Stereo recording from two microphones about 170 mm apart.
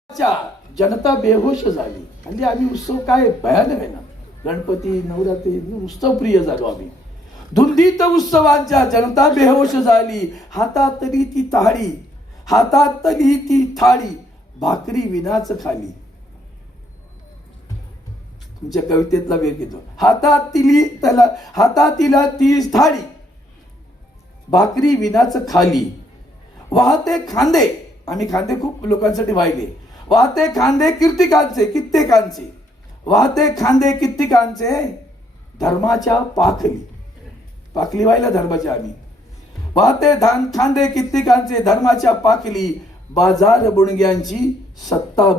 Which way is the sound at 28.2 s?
20° left (ahead or behind).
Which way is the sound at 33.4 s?
20° left (ahead or behind).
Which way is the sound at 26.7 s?
20° left (ahead or behind).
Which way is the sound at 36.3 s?
Centre (ahead or behind).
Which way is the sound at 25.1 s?
20° left (ahead or behind).